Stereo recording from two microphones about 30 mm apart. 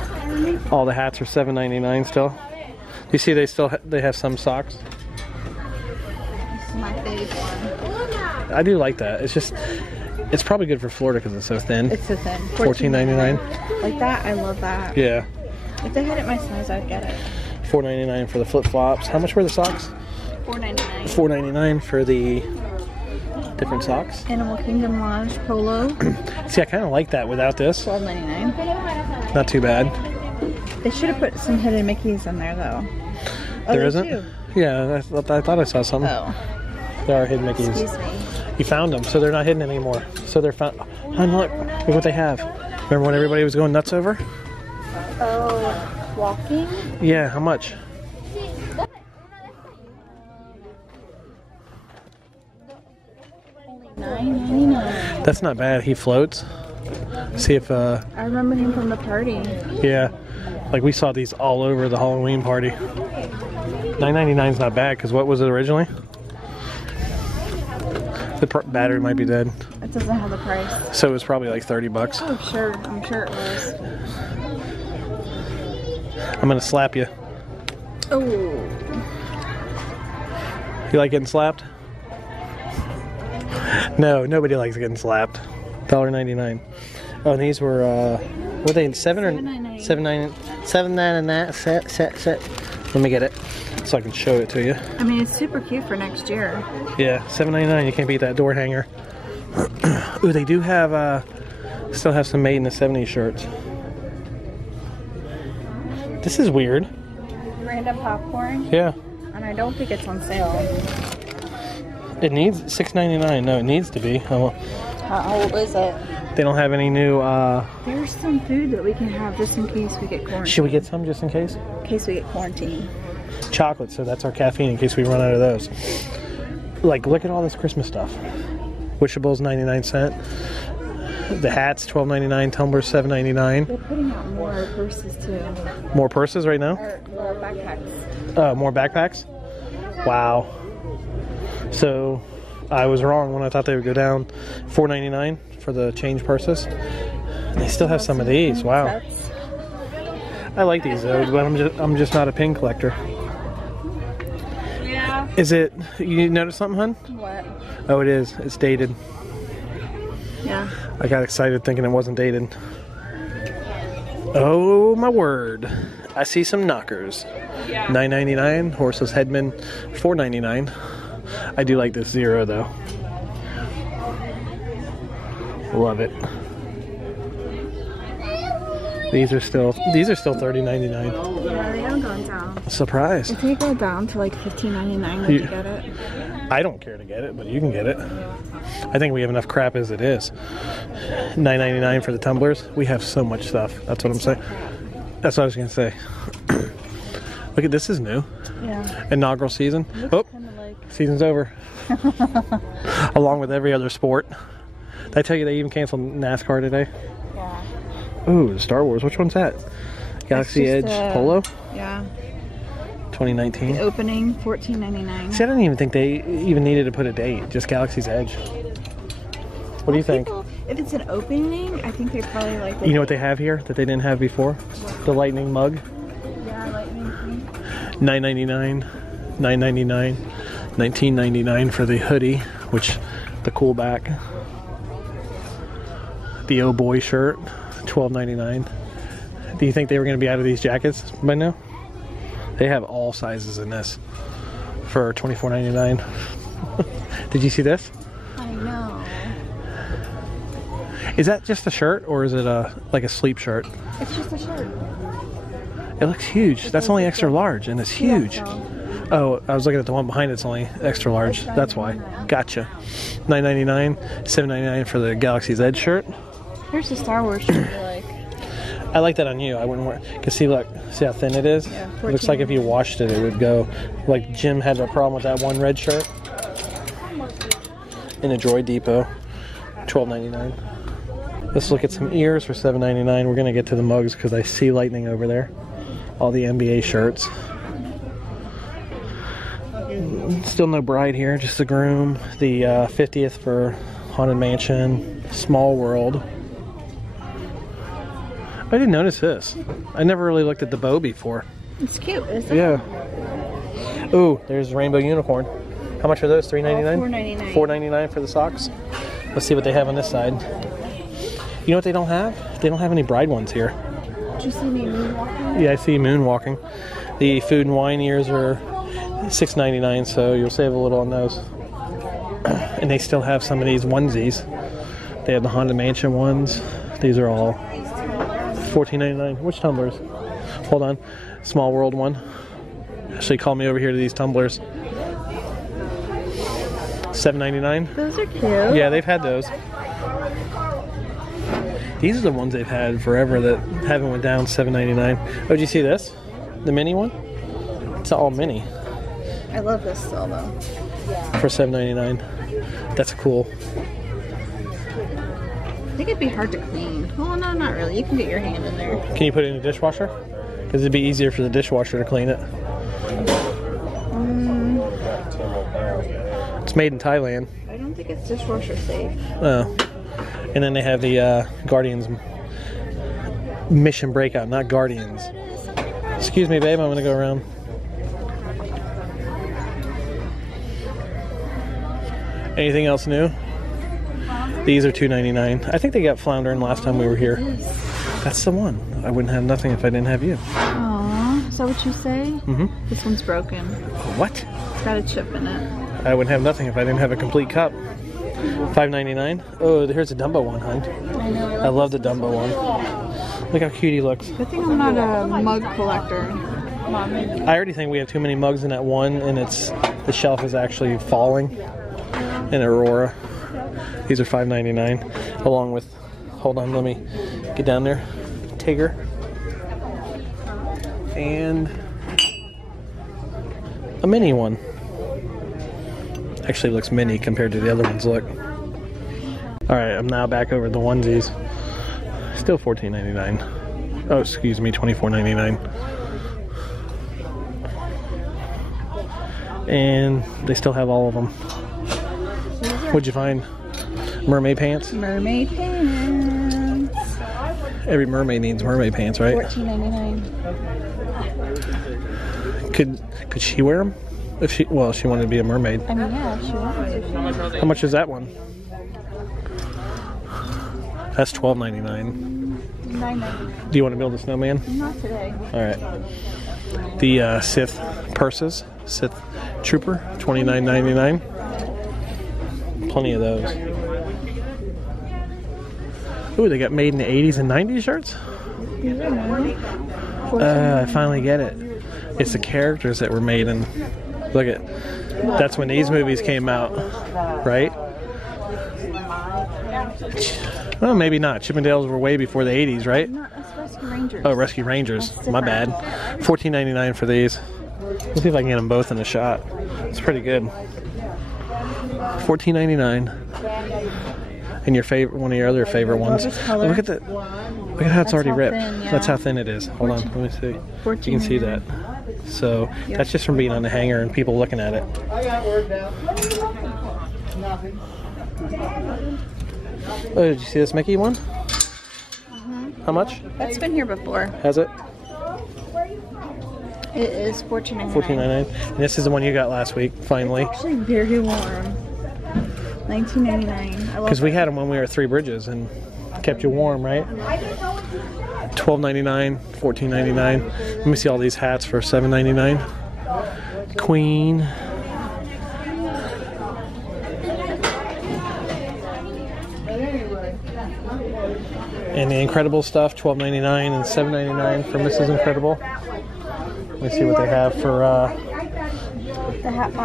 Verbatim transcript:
All the hats are seven ninety-nine still. You see, they still ha they have some socks. This is my favorite one. I do like that. It's just, it's probably good for Florida because it's so thin. It's so thin. fourteen ninety-nine. Like that, I love that. Yeah. If they had it my size, I'd get it. four ninety-nine for the flip flops. How much were the socks? four ninety-nine. four ninety-nine for the different socks. Animal Kingdom Lodge polo. See, I kind of like that without this. twelve ninety-nine. Not too bad. They should have put some hidden Mickeys in there though. Oh, there isn't? Too. Yeah, I, th I thought I saw some. Oh. There are hidden Mickeys. Excuse me. You found them, so they're not hidden anymore. So they're found. Oh, look, look what they have. Remember when everybody was going nuts over? Oh, walking? Yeah, how much? nine ninety-nine. That's not bad. He floats. See if uh I remember him from the party. Yeah. Like we saw these all over the Halloween party. nine ninety-nine is not bad because what was it originally? The pr battery might be dead. It doesn't have the price. So it was probably like thirty bucks. Oh sure, I'm sure it was. I'm gonna slap you. Oh. You like getting slapped? No, nobody likes getting slapped. one ninety-nine. Oh, and these were uh, were they seven or seven nine seven nine and that set set set. Let me get it so I can show it to you. I mean, it's super cute for next year. Yeah, seven ninety-nine. You can't beat that door hanger. Ooh, they do have uh, still have some made in the seventies shirts. This is weird. Random popcorn. Yeah. And I don't think it's on sale. It needs six ninety-nine. No, it needs to be. Oh. How old is it? They don't have any new. Uh... There's some food that we can have just in case we get quarantined. Should we get some just in case? In case we get quarantined. Chocolate, so that's our caffeine in case we run out of those. Like, look at all this Christmas stuff. Wishables ninety-nine cent. The hats twelve ninety-nine. Tumblers seven ninety-nine. They're putting out more purses too. More purses right now? Or, or backpacks. Uh, more backpacks? Wow. So I was wrong when I thought they would go down. four ninety-nine for the change purses. They still have some of these. Wow. I like these though, but I'm just I'm just not a pin collector. Yeah. Is it? You notice something, hun? What? Oh, it is. It's dated. Yeah. I got excited thinking it wasn't dated. Oh my word! I see some knockers. Yeah. nine ninety-nine. Horseless Headman. four ninety-nine. I do like this zero though. Love it. These are still these are still thirty ninety-nine. Yeah, they haven't gone down. Surprise. If they go down to like fifteen ninety-nine, would you get it? I don't care to get it, but you can get it. I think we have enough crap as it is. nine ninety-nine for the tumblers. We have so much stuff. That's what I'm saying. That's what I was gonna say. Look at this, is new. Yeah. Inaugural season. Oh, like... season's over. Along with every other sport. Did I tell you they even canceled NASCAR today? Yeah. Ooh, Star Wars. Which one's that? Galaxy Edge a, Polo? Yeah. twenty nineteen. The opening, fourteen ninety-nine. See, I didn't even think they even needed to put a date. Just Galaxy's Edge. What well, do you think? People, if it's an opening, I think they probably like... You know what they have here that they didn't have before? What? The Lightning mug. Yeah, Lightning. nine ninety-nine. nine ninety-nine. nineteen ninety-nine for the hoodie, which the cool back. The Oh Boy shirt, twelve ninety-nine. Do you think they were going to be out of these jackets by now? They have all sizes in this for twenty-four ninety-nine. Did you see this? I know. Is that just a shirt or is it a like a sleep shirt? It's just a shirt. It looks huge. That's only extra large and it's huge. Oh, I was looking at the one behind it. It's only extra large. That's why. Gotcha. nine ninety-nine, seven ninety-nine for the Galaxy's Edge shirt. Here's the Star Wars shirt you like. I like that on you. I wouldn't wear it. Cause see, look, see how thin it is? Yeah, it looks like if you washed it, it would go. Like Jim had a problem with that one red shirt. In a Droid Depot, twelve ninety-nine. Let's look at some ears for seven ninety-nine. We're gonna get to the mugs because I see lightning over there. All the N B A shirts. Still no bride here, just the groom. The uh, fiftieth for Haunted Mansion, Small World. I didn't notice this. I never really looked at the bow before. It's cute, isn't it? Yeah. Ooh, there's Rainbow Unicorn. How much are those? three ninety-nine? four ninety-nine. four ninety-nine for the socks. Let's see what they have on this side. You know what they don't have? They don't have any bride ones here. Did you see me moonwalking? Yeah, I see you moonwalking. The Food and Wine ears are six ninety-nine, so you'll save a little on those. And they still have some of these onesies. They have the Haunted Mansion ones. These are all fourteen ninety-nine. Which tumblers? Hold on. Small World one. Actually, call me over here to these tumblers. seven ninety-nine. Those are cute. Yeah, they've had those. These are the ones they've had forever that haven't went down. seven ninety-nine. Oh, did you see this? The mini one? It's all mini. I love this still though. For seven ninety-nine. That's cool. I think it'd be hard to clean. Well, no, not really. You can get your hand in there. Can you put it in the dishwasher? Because it'd be easier for the dishwasher to clean it. Mm. It's made in Thailand. I don't think it's dishwasher safe. Oh. And then they have the uh, Guardians Mission Breakout, not Guardians. Excuse me, babe. I'm going to go around. Anything else new? These are two ninety-nine. I think they got floundering last time we were here. That's the one. I wouldn't have nothing if I didn't have you. Aww. Is that what you say? Mm-hmm. This one's broken. What? It's got a chip in it. I wouldn't have nothing if I didn't have a complete cup. five ninety-nine. Oh, here's a Dumbo one, hon. I know. I love the Dumbo one. Look how cute he looks. Good thing I'm not a mug collector. Mommy. I already think we have too many mugs in that one, and it's the shelf is actually falling. In Aurora. These are five ninety-nine, along with, hold on, let me get down there, Tigger, and a mini one. Actually looks mini compared to the other ones, look. Alright, I'm now back over the onesies. Still fourteen ninety-nine. Oh, excuse me, twenty-four ninety-nine. And they still have all of them. What'd you find? Mermaid pants? Mermaid pants. Every mermaid needs mermaid pants, right? fourteen ninety-nine. Could could she wear them? If she well, she wanted to be a mermaid. I mean, yeah, she wanted to. How much is that one? That's twelve ninety-nine. nine ninety-nine. Do you want to build a snowman? Not today. All right. The uh, Sith purses, Sith Trooper, twenty-nine ninety-nine. Plenty of those. Ooh, they got made in the eighties and nineties shirts? Uh, I finally get it. It's the characters that were made in... Look at... That's when these movies came out, right? Well, maybe not. Chip 'n Dales were way before the eighties, right? No, that's Rescue Rangers. Oh, Rescue Rangers. My bad. fourteen ninety-nine for these. Let's see if I can get them both in a shot. It's pretty good. fourteen ninety-nine. And your favorite, one of your other favorite ones. Look at the, look at how it's already ripped. That's how thin it is. Hold on, let me see. You can see that. So that's just from being on the hanger and people looking at it. Oh, did you see this Mickey one? Mm-hmm. How much? That's been here before. Has it? It is fourteen ninety-nine. fourteen ninety-nine. And this is the one you got last week, finally. It's actually very warm. nineteen ninety-nine. Because we had them when we were at Three Bridges and kept you warm, right? twelve ninety-nine, fourteen ninety-nine. Let me see all these hats for seven ninety-nine. Queen. And the Incredible stuff, twelve ninety-nine and seven ninety-nine for Missus Incredible. Let me see what they have for uh, the hat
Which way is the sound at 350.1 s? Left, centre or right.
Centre.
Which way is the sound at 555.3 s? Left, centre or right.
Centre.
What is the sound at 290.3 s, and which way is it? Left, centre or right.
Speech, left.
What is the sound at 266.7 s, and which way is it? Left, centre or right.
A man's voice, left.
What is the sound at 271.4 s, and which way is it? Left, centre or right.
A man's voice, left.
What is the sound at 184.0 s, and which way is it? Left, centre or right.
A woman's voice, right.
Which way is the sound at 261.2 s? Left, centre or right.
Left.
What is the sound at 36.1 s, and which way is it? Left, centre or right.
Speech, left.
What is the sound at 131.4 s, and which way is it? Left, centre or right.
Speech, left.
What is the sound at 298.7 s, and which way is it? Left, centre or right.
Speech, left.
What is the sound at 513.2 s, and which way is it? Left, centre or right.
Speech, centre.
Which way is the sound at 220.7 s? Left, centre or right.
Centre.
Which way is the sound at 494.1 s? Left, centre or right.
Left.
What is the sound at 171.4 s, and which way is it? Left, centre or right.
A man's voice, left.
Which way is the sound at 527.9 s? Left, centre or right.
Left.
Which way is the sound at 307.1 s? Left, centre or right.
Right.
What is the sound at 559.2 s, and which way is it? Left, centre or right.
Chatter, left.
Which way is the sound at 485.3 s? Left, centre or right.
Left.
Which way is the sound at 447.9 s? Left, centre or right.
Left.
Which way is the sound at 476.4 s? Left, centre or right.
Left.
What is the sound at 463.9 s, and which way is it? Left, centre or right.
Speech, left.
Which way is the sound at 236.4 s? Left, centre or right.
Left.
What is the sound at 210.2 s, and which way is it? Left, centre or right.
Speech, left.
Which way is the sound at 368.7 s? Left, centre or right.
Centre.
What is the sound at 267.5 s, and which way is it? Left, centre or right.
A man's voice, centre.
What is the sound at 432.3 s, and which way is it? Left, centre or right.
Speech, left.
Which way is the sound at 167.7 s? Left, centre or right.
Left.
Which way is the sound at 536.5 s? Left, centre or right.
Left.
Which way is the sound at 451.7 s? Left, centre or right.
Centre.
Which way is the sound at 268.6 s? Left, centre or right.
Centre.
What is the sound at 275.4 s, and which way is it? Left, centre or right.
Speech, right.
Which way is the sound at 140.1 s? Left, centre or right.
Left.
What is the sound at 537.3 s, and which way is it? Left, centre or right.
A man's voice, left.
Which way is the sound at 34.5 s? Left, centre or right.
Left.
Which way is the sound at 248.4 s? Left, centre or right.
Centre.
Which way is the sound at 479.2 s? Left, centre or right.
Left.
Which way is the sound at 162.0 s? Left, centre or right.
Left.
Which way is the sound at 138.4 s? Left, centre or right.
Left.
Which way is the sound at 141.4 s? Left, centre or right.
Left.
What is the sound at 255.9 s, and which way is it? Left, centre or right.
Speech, left.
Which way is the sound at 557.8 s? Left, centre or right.
Left.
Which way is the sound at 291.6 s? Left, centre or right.
Left.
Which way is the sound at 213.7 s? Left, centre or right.
Left.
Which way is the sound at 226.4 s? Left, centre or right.
Left.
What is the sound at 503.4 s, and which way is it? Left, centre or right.
Vehicle, centre.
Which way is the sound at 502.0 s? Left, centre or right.
Left.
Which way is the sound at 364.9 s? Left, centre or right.
Left.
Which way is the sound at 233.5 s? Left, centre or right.
Left.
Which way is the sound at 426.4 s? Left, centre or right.
Centre.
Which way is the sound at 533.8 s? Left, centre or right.
Left.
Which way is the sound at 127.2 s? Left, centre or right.
Left.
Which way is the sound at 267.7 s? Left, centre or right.
Left.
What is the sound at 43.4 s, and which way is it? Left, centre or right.
Speech, left.